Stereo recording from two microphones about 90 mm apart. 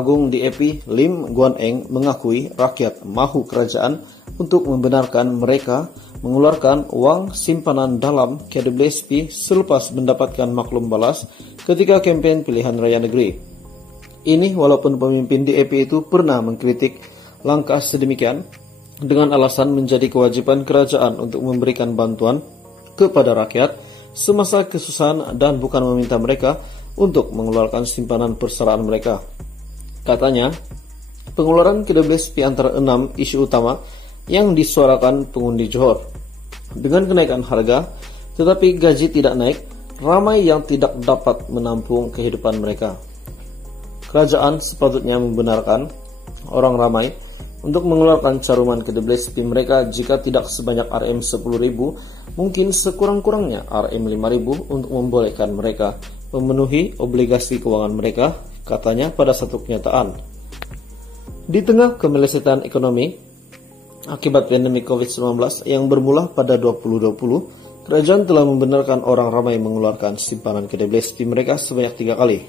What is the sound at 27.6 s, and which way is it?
A man's voice, 90° left.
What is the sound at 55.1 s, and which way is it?
Speech, 55° left (ahead or behind).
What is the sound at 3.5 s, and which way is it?
A man's voice, 45° left (ahead or behind).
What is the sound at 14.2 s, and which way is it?
A man's voice, 45° left (ahead or behind).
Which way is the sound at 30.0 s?
65° left (ahead or behind).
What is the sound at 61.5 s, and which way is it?
Speech, 65° left (ahead or behind).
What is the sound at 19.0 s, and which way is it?
A man's voice, 80° left.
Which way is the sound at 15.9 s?
35° left (ahead or behind).